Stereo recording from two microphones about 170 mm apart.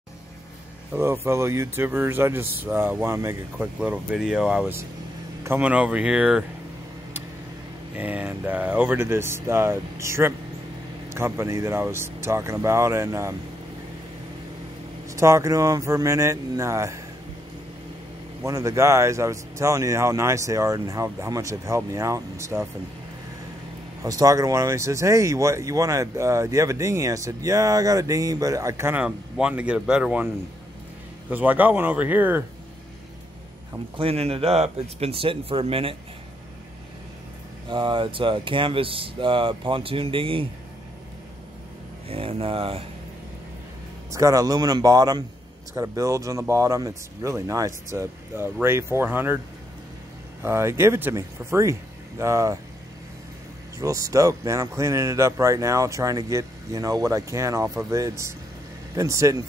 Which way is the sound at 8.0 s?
10° right (ahead or behind).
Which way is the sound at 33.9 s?
35° right (ahead or behind).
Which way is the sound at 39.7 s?
30° right (ahead or behind).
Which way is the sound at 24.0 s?
20° right (ahead or behind).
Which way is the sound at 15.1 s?
20° right (ahead or behind).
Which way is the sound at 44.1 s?
20° right (ahead or behind).